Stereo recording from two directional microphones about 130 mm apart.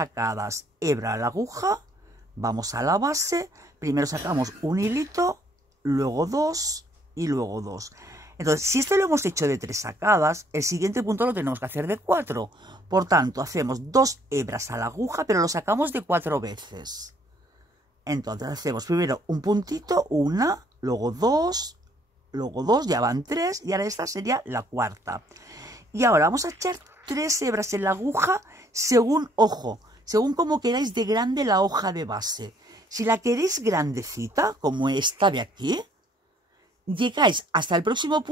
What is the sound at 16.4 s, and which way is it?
Speech, 35° right (ahead or behind).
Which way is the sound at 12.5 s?
35° right (ahead or behind).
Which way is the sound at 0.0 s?
25° right (ahead or behind).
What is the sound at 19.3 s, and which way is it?
Speech, 30° right (ahead or behind).